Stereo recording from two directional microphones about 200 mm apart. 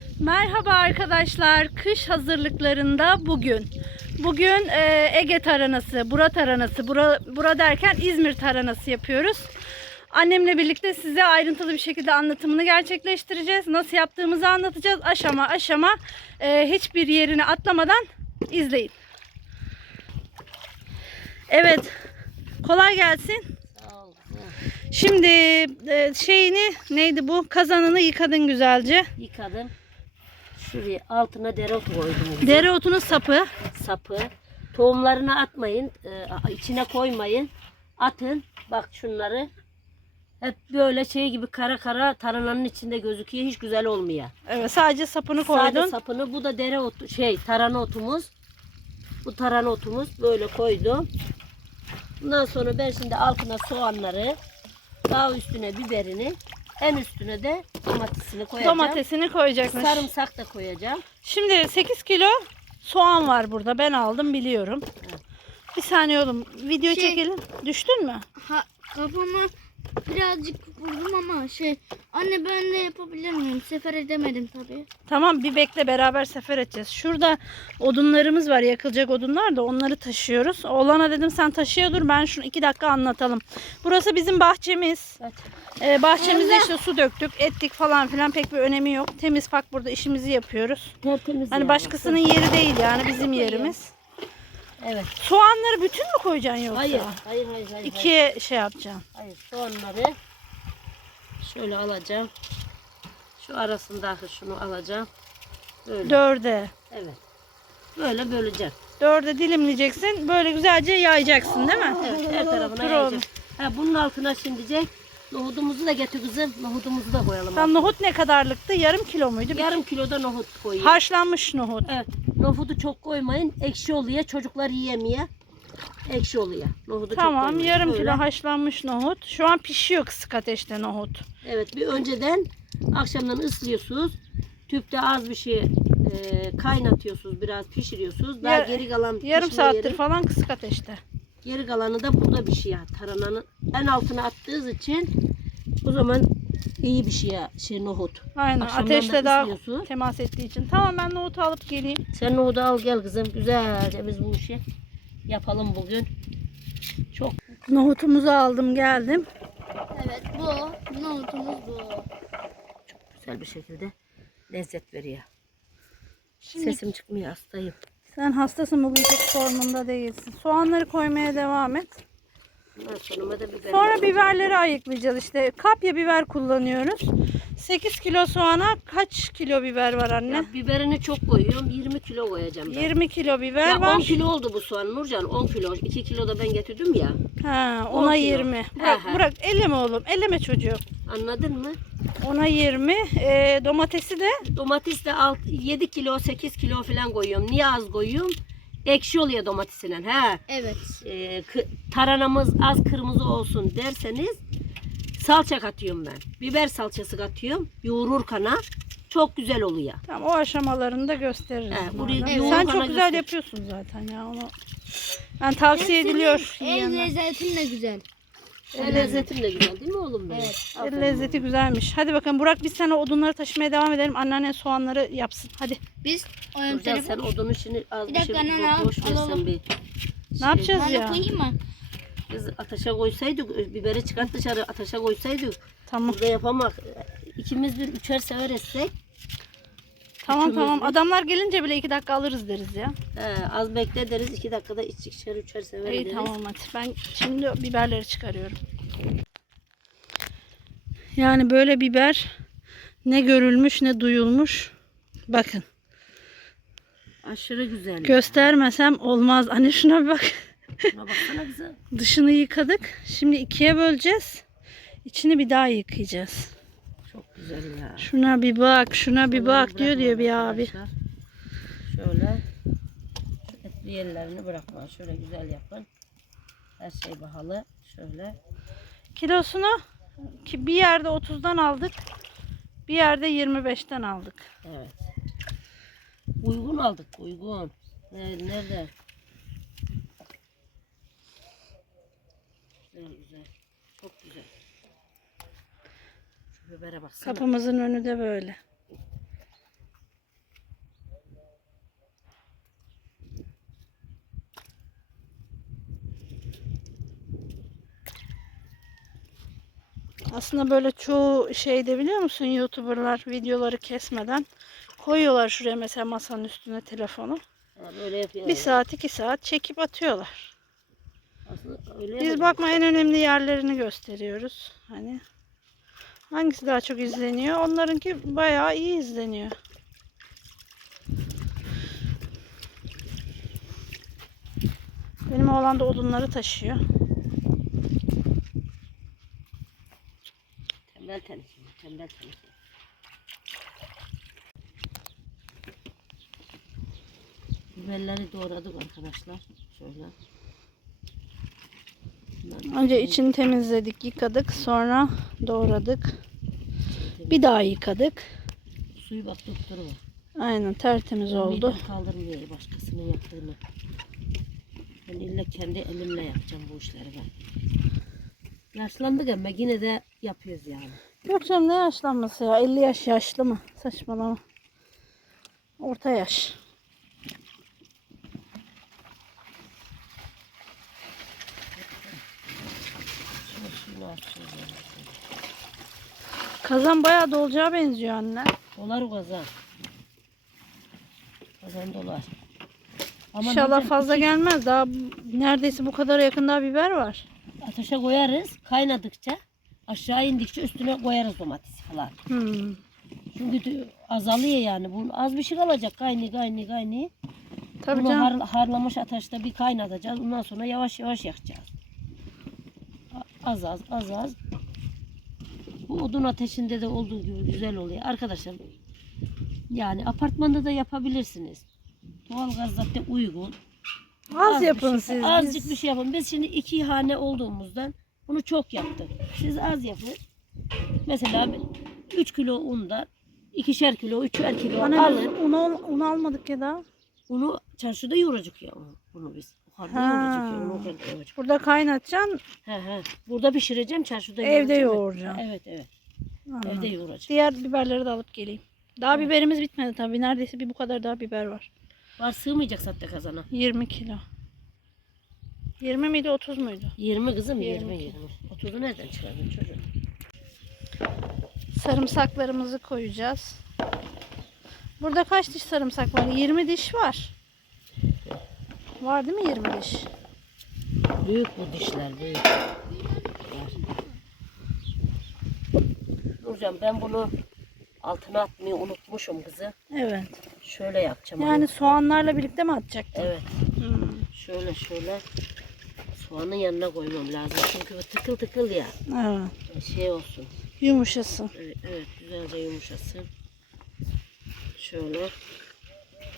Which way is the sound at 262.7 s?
5° right (ahead or behind).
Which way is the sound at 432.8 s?
40° left (ahead or behind).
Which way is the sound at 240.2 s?
Centre (ahead or behind).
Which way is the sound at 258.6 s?
5° left (ahead or behind).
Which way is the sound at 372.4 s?
5° right (ahead or behind).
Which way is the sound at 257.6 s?
15° left (ahead or behind).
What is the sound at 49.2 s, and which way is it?
Speech, 5° right (ahead or behind).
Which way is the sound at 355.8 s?
10° left (ahead or behind).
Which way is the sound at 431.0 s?
25° left (ahead or behind).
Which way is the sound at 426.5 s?
35° left (ahead or behind).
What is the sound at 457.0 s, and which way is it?
Speech, 35° left (ahead or behind).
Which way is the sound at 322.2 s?
5° left (ahead or behind).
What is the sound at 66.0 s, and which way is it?
Speech, centre (ahead or behind).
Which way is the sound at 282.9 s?
5° left (ahead or behind).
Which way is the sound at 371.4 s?
25° left (ahead or behind).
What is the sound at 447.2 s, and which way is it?
Speech, 10° left (ahead or behind).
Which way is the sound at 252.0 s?
10° left (ahead or behind).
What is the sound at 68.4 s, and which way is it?
Speech, 40° right (ahead or behind).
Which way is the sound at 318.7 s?
5° left (ahead or behind).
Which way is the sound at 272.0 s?
5° left (ahead or behind).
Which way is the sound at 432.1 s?
35° left (ahead or behind).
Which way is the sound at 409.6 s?
30° left (ahead or behind).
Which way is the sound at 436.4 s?
10° left (ahead or behind).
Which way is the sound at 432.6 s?
20° left (ahead or behind).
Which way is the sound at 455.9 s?
5° left (ahead or behind).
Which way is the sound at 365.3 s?
15° left (ahead or behind).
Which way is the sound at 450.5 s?
10° right (ahead or behind).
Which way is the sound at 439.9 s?
10° left (ahead or behind).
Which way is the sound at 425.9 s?
15° left (ahead or behind).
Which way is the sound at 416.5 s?
10° left (ahead or behind).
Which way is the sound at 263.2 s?
10° left (ahead or behind).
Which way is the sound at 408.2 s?
25° left (ahead or behind).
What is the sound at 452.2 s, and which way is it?
Speech, 35° left (ahead or behind).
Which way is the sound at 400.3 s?
20° left (ahead or behind).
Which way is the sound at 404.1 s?
25° left (ahead or behind).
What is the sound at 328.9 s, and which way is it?
Speech, 15° left (ahead or behind).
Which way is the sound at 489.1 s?
Centre (ahead or behind).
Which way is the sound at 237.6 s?
45° left (ahead or behind).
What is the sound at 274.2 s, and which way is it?
Speech, 30° left (ahead or behind).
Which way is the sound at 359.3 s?
35° left (ahead or behind).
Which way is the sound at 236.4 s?
20° left (ahead or behind).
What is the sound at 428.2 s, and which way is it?
Speech, 20° left (ahead or behind).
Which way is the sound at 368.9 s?
35° left (ahead or behind).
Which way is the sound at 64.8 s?
10° left (ahead or behind).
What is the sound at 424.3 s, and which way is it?
Speech, 10° left (ahead or behind).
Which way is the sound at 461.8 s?
5° left (ahead or behind).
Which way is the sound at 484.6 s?
5° left (ahead or behind).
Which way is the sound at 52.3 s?
20° right (ahead or behind).